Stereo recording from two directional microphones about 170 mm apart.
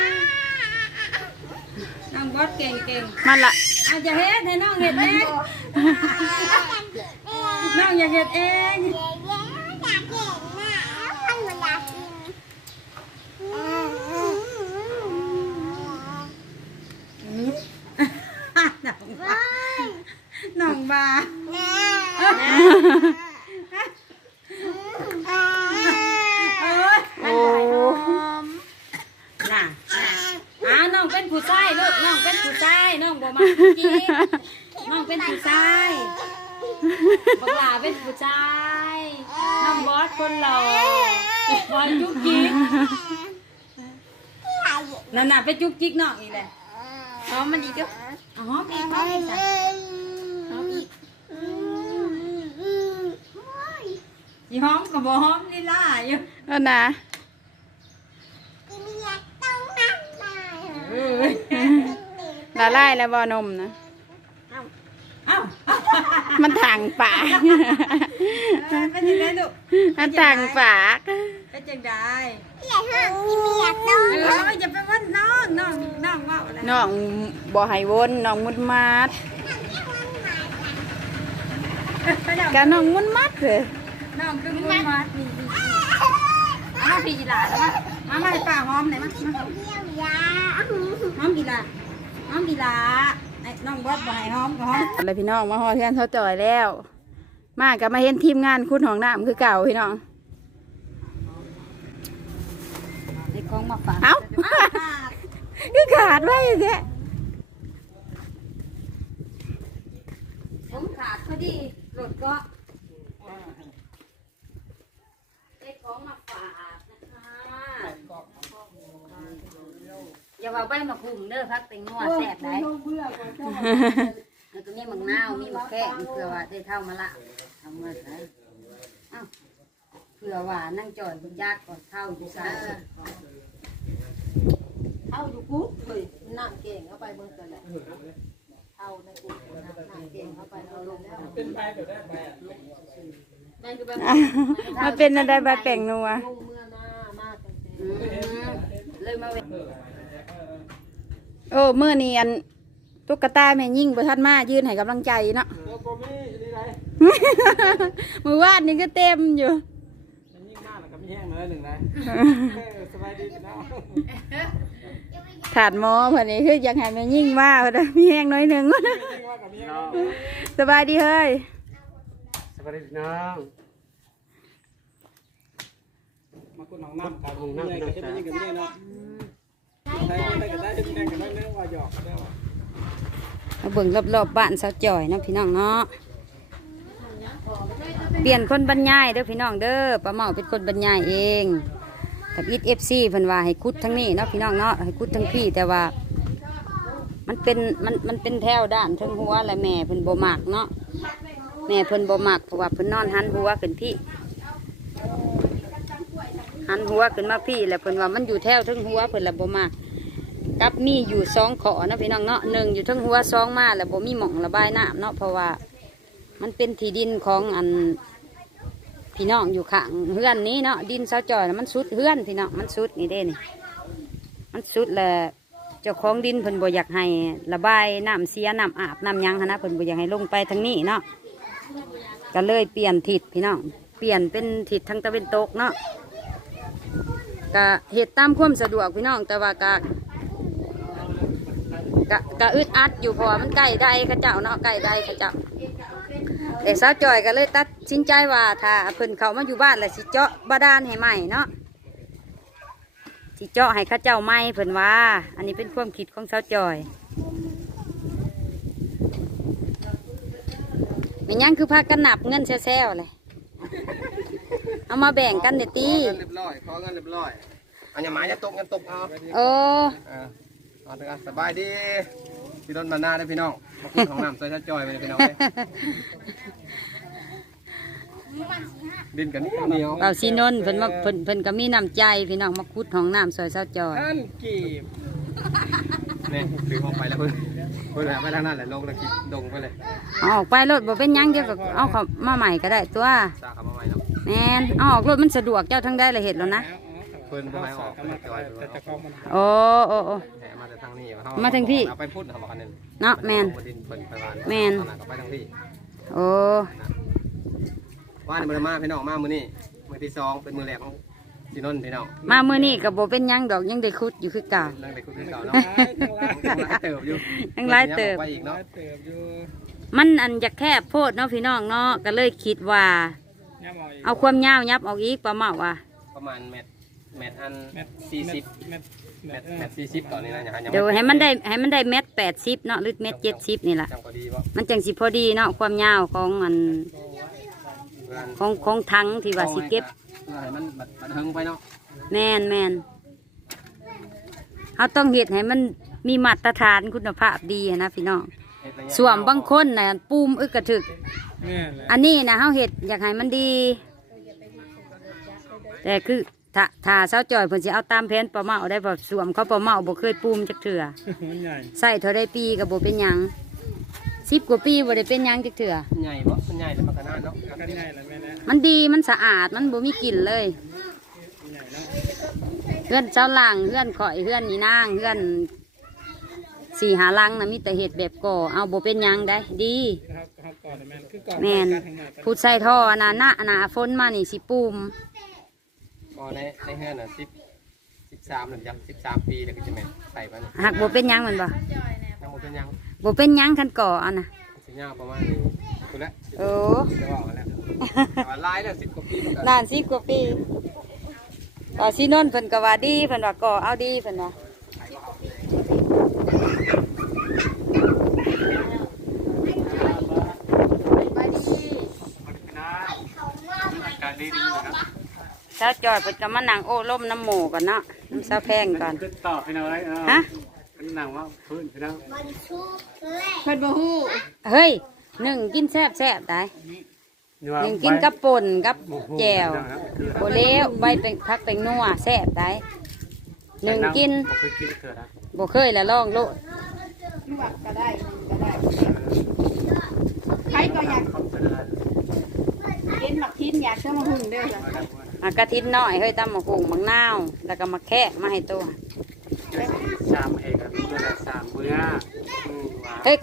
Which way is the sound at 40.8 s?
30° right (ahead or behind).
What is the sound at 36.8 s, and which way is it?
Speech, centre (ahead or behind).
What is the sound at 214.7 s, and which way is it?
Speech, 25° right (ahead or behind).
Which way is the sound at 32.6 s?
50° left (ahead or behind).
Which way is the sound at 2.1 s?
70° left (ahead or behind).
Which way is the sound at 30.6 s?
65° left (ahead or behind).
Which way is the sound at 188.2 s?
15° right (ahead or behind).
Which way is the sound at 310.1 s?
10° right (ahead or behind).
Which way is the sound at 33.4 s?
Centre (ahead or behind).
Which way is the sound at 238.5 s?
25° right (ahead or behind).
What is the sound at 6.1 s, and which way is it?
Laughter, 25° right (ahead or behind).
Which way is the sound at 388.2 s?
10° right (ahead or behind).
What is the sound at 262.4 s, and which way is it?
Speech, 30° right (ahead or behind).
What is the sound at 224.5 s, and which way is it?
Speech, 10° right (ahead or behind).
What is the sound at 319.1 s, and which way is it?
Speech, 90° right.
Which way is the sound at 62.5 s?
Centre (ahead or behind).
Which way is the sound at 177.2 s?
45° right (ahead or behind).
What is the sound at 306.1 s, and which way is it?
Speech, 20° right (ahead or behind).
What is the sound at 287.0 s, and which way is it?
Speech, 15° right (ahead or behind).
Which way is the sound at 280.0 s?
30° right (ahead or behind).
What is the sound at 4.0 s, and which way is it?
Speech, 60° left (ahead or behind).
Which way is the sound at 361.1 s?
80° right.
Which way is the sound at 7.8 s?
65° left (ahead or behind).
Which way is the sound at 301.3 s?
40° right (ahead or behind).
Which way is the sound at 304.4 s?
Centre (ahead or behind).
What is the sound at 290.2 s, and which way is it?
Speech, 15° right (ahead or behind).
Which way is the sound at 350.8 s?
70° right (ahead or behind).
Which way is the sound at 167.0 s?
25° right (ahead or behind).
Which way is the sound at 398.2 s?
Centre (ahead or behind).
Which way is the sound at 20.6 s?
75° left (ahead or behind).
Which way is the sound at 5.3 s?
25° right (ahead or behind).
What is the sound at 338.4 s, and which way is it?
Speech, 10° right (ahead or behind).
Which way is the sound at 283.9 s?
80° right.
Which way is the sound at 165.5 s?
10° right (ahead or behind).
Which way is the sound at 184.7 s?
35° right (ahead or behind).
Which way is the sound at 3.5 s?
20° right (ahead or behind).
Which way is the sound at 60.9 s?
45° left (ahead or behind).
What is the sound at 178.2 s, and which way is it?
A child's voice, 65° right (ahead or behind).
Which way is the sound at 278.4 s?
55° right (ahead or behind).